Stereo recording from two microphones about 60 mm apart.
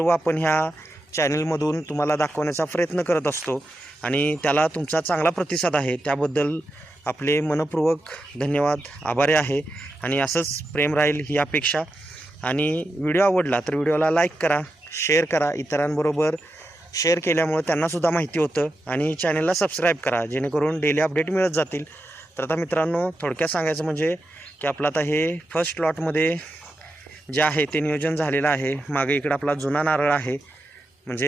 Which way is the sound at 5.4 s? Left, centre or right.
Centre.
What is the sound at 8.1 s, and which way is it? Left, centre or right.
A man's voice, centre.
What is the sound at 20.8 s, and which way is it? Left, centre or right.
Speech, left.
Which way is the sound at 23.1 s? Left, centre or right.
Left.